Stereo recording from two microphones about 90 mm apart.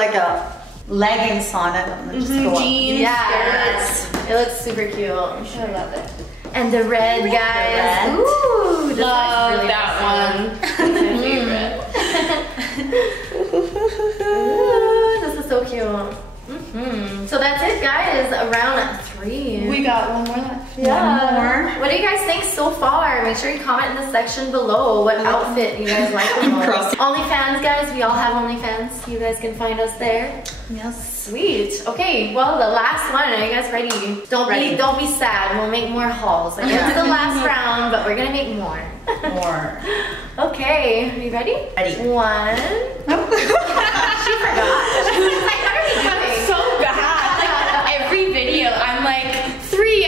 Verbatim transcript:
like a leggings on it. And just mm-hmm, jeans. Yes. It looks super cute. I love it. And the red, red guys. The red. Ooh, love really that awesome. One. That's my favorite. Ooh, this is so cute. Mm-hmm. So that's it, guys. Around three. We got one more left. Yeah. One more. What do you guys think so far? Make sure you comment in the section below what outfit you guys like the most. OnlyFans, guys. We all have OnlyFans. You guys can find us there. Yes. Sweet. Okay. Well, the last one. Are you guys ready? Don't ready. be don't be sad. We'll make more hauls. Like, it's the last round, but we're gonna make more. More. Okay. Are you ready? Ready. One. Nope. She forgot. She was like, what are we doing? So bad. Like, every video, I'm like three.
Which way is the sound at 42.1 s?
15° left (ahead or behind).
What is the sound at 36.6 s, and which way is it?
Speech, 5° right (ahead or behind).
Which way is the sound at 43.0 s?
5° left (ahead or behind).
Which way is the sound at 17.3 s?
15° left (ahead or behind).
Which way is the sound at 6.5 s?
15° left (ahead or behind).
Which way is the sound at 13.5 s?
5° right (ahead or behind).